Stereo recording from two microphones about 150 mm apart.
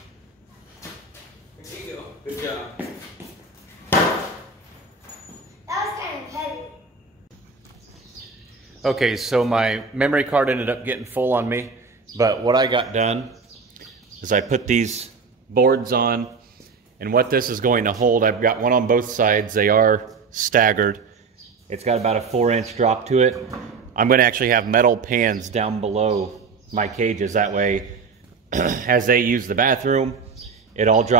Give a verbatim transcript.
There you go. Good job. That was kind of heavy. Okay, so my memory card ended up getting full on me, but what I got done is I put these boards on, and what this is going to hold, I've got one on both sides. They are staggered. It's got about a four inch drop to it. I'm going to actually have metal pans down below my cages. That way, as they use the bathroom, it all drops.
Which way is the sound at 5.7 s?
20° right (ahead or behind).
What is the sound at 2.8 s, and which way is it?
Beatboxing, 10° right (ahead or behind).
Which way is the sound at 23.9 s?
65° right (ahead or behind).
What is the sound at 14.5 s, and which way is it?
A man's voice, 50° right (ahead or behind).